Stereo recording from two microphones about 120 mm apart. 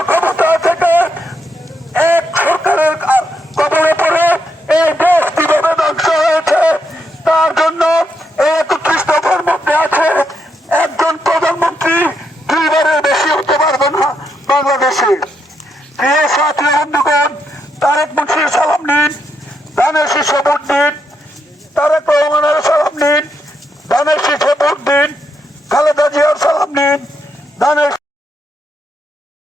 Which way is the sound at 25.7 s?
30° left (ahead or behind).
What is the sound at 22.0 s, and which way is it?
Speech, 30° left (ahead or behind).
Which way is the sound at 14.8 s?
Centre (ahead or behind).